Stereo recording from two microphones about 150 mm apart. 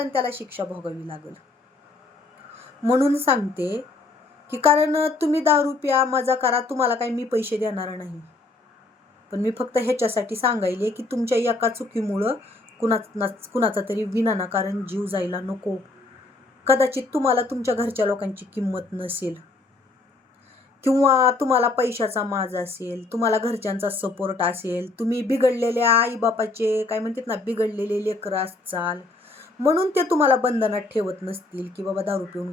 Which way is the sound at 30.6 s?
40° right (ahead or behind).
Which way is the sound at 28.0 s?
40° right (ahead or behind).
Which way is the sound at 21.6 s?
40° right (ahead or behind).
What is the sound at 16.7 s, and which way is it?
Speech, 40° right (ahead or behind).